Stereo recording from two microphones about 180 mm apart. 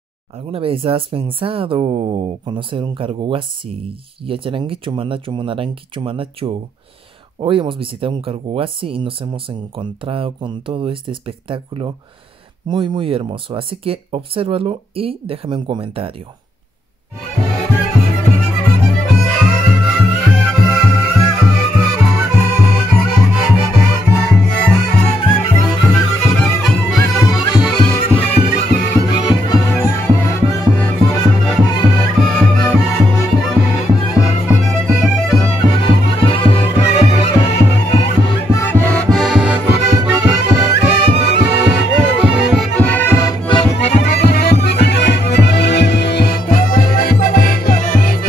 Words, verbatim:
¿Alguna vez has pensado conocer un carguasi? Yacharanguicho manacho, monaranquicho manacho. Hoy hemos visitado un carguasi y nos hemos encontrado con todo este espectáculo muy muy hermoso. Así que obsérvalo y déjame un comentario.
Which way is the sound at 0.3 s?
30° right (ahead or behind).